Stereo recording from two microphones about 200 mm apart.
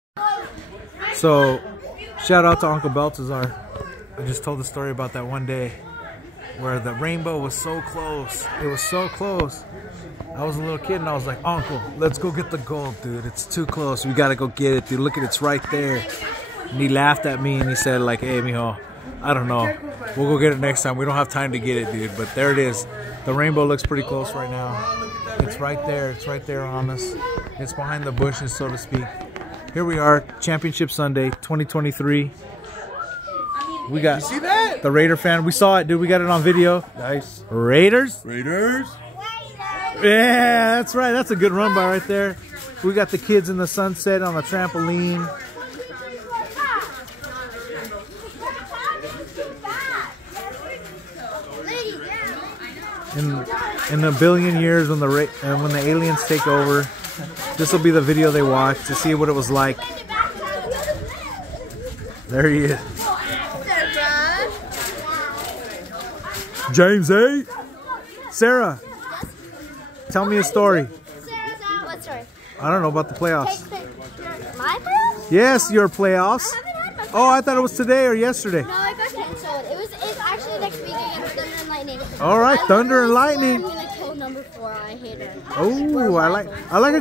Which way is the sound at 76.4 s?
20° left (ahead or behind).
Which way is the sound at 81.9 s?
5° left (ahead or behind).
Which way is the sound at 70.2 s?
5° left (ahead or behind).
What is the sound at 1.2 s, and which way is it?
A man's voice, 10° left (ahead or behind).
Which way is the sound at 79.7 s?
15° left (ahead or behind).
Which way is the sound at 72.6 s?
5° left (ahead or behind).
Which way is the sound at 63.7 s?
50° left (ahead or behind).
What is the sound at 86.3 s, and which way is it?
Speech, 5° left (ahead or behind).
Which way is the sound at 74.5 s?
5° left (ahead or behind).